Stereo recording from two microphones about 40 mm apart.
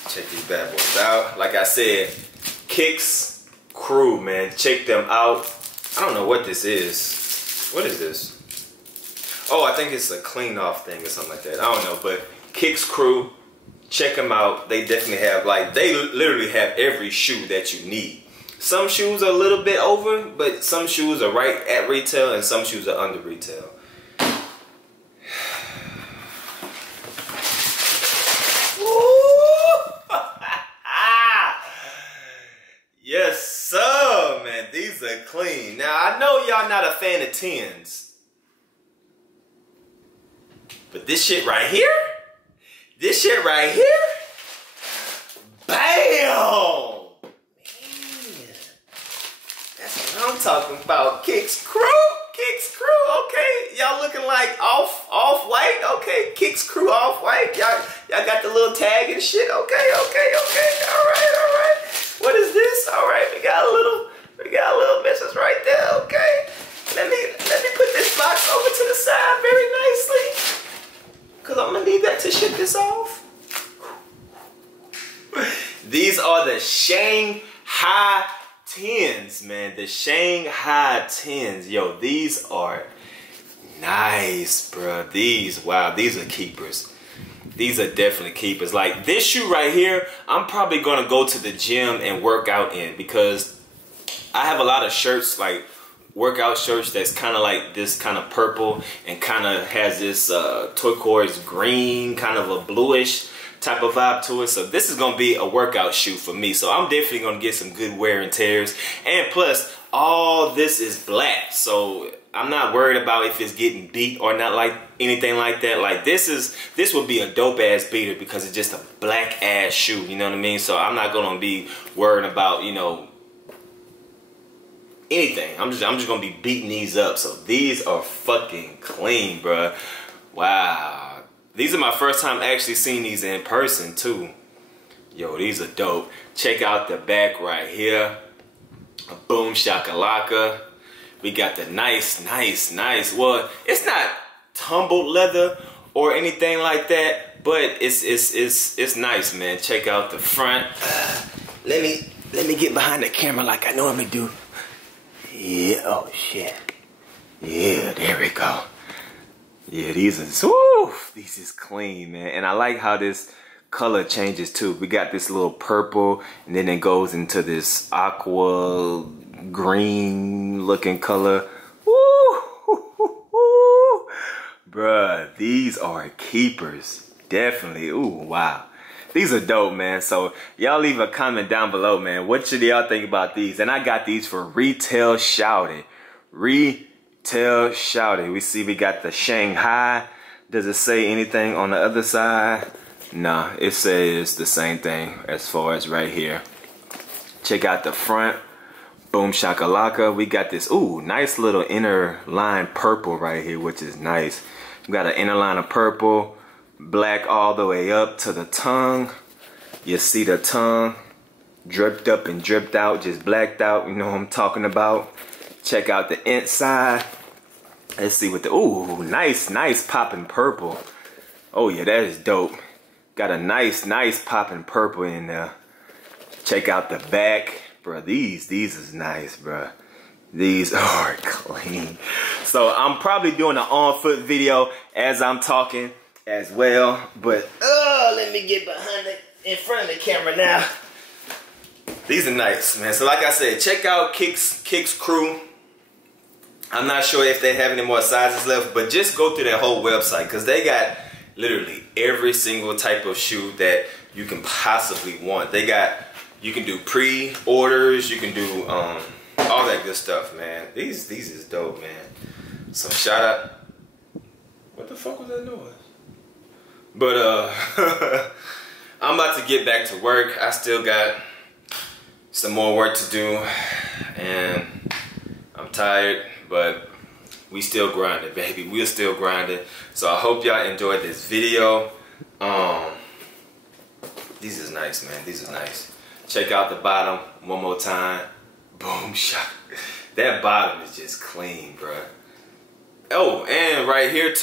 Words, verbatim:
Check these bad boys out. Like I said, Kicks Crew, man. Check them out. I don't know what this is. What is this? Oh, I think it's a clean off thing or something like that. I don't know, but Kicks Crew, check them out. They definitely have, like, they literally have every shoe that you need. Some shoes are a little bit over, but some shoes are right at retail and some shoes are under retail. Yes, sir, man. These are clean. Now, I know y'all not a fan of tens. But this shit right here? This shit right here? Bam! Man. That's what I'm talking about. Kicks Crew? Kicks Crew, okay. Y'all looking like off off white? Okay, Kicks Crew off white. Y'all y'all got the little tag and shit. Okay, okay, okay. Alright, alright. What is this? Alright, we got a little we got a little message right there, okay. Let me let me put this box over to the side very nicely. Cause I'm gonna need that to ship this off. These are the Shanghai tens, man. The Shanghai tens. Yo, these are nice, bro. These, wow, these are keepers. These are definitely keepers. Like this shoe right here, I'm probably gonna go to the gym and work out in because I have a lot of shirts, like workout shirts that's kind of like this kind of purple and kind of has this uh, turquoise green, kind of a bluish type of vibe to it. So this is gonna be a workout shoe for me. So I'm definitely gonna get some good wear and tears. And plus, all this is black. So I'm not worried about if it's getting beat or not, like anything like that. Like this is, this would be a dope ass beater because it's just a black ass shoe, you know what I mean? So I'm not gonna be worried about, you know, anything. I'm just, I'm just gonna be beating these up. So these are fucking clean, bruh. Wow. These are my first time actually seeing these in person too. Yo, these are dope. Check out the back right here. A boom shakalaka. We got the nice, nice, nice. Well, it's not tumbled leather or anything like that, but it's it's it's it's nice, man. Check out the front. Uh, let me let me get behind the camera like I normally do. Yeah, oh shit. Yeah, there we go. Yeah, these is woo, these is clean, man. And I like how this color changes too. We got this little purple and then it goes into this aqua green looking color. Woo! Bruh, these are keepers. Definitely. Ooh, wow. These are dope, man. So y'all leave a comment down below, man. What should y'all think about these? And I got these for retail shouted. Retail shouted. We see we got the Shanghai. Does it say anything on the other side? Nah, it says the same thing as far as right here. Check out the front. Boom shakalaka. We got this, ooh, nice little inner line purple right here, which is nice. We got an inner line of purple, black all the way up to the tongue. You see the tongue dripped up and dripped out, just blacked out. You know what I'm talking about. Check out the inside. Let's see what the, ooh, nice, nice popping purple. Oh yeah, that is dope. Got a nice, nice popping purple in there. Check out the back. Bro, these, these is nice, bro. These are clean. So I'm probably doing an on-foot video as I'm talking as well. But, oh, let me get behind it, in front of the camera now. These are nice, man. So like I said, check out Kicks, Kicks Crew. I'm not sure if they have any more sizes left, but just go through their whole website because they got literally every single type of shoe that you can possibly want. They got, you can do pre-orders, you can do um, all that good stuff, man. These these is dope, man. So shout out. What the fuck was that noise? But uh, I'm about to get back to work. I still got some more work to do, and I'm tired, but we still grinding, baby. We're still grinding. So I hope y'all enjoyed this video. Um, these is nice, man. These is nice. Check out the bottom one more time. Boom shot. That bottom is just clean, bruh. Oh, and right here too.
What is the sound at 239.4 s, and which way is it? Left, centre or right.
Speech, left.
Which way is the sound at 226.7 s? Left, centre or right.
Right.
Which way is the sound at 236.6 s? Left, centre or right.
Centre.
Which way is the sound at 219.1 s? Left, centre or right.
Centre.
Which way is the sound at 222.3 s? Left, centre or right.
Centre.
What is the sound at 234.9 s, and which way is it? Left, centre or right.
Speech, centre.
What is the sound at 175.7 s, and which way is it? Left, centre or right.
Speech, centre.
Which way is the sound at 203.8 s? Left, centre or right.
Centre.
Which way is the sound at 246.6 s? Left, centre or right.
Centre.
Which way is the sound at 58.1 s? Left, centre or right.
Centre.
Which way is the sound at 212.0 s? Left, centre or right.
Centre.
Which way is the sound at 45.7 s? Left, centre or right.
Centre.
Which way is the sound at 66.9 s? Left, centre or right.
Centre.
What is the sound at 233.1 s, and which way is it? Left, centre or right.
Speech, right.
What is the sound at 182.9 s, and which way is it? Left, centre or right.
Speech, centre.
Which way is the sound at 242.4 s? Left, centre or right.
Centre.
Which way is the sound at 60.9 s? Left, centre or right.
Centre.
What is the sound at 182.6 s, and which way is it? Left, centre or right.
Speech, centre.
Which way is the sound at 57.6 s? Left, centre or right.
Centre.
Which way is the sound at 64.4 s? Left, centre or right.
Centre.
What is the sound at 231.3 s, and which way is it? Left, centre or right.
Speech, left.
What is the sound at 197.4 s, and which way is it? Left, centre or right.
Speech, centre.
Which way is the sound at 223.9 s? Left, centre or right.
Centre.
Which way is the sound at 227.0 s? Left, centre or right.
Centre.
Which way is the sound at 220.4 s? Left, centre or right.
Left.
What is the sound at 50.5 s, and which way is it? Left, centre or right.
Speech, centre.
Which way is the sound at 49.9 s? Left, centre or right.
Centre.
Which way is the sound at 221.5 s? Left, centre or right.
Centre.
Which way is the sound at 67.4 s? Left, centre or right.
Centre.